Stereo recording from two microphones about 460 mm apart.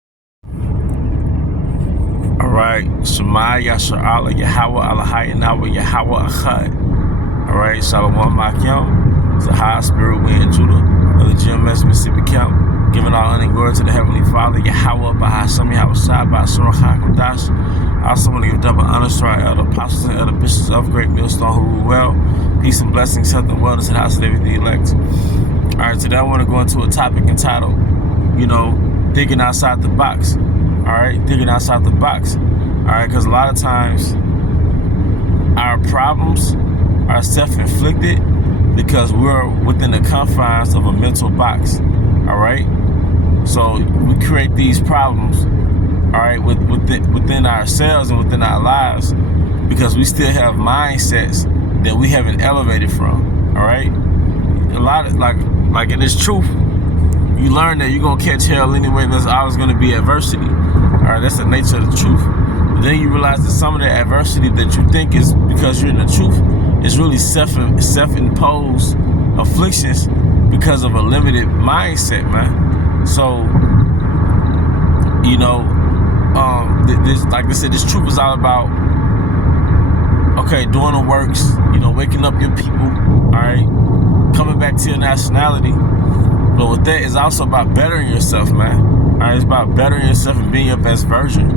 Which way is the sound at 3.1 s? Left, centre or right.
Left.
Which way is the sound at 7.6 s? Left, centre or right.
Left.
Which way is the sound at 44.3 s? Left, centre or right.
Left.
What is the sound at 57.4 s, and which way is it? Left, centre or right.
Speech, left.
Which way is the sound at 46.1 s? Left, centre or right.
Left.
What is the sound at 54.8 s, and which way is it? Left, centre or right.
Speech, left.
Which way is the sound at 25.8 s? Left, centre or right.
Left.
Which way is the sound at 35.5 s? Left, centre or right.
Left.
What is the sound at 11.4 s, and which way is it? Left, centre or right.
Speech, left.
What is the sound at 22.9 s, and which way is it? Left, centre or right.
Speech, left.